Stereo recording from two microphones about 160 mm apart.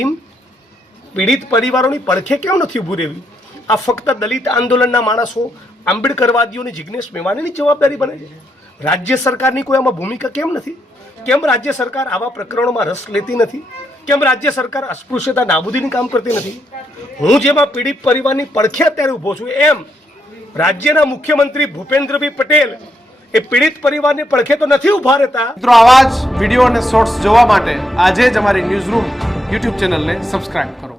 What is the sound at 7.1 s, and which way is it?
Speech, 5° left (ahead or behind).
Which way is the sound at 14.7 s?
20° left (ahead or behind).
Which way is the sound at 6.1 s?
20° left (ahead or behind).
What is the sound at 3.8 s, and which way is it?
A man's voice, 15° left (ahead or behind).